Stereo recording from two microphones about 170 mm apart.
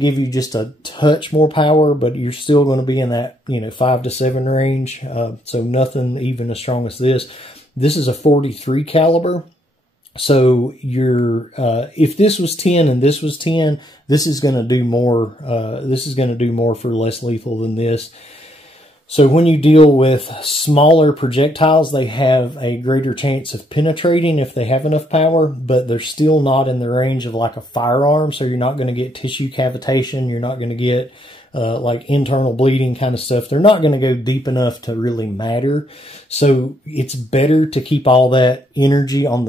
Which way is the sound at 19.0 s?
35° left (ahead or behind).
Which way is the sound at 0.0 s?
25° left (ahead or behind).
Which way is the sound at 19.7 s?
35° left (ahead or behind).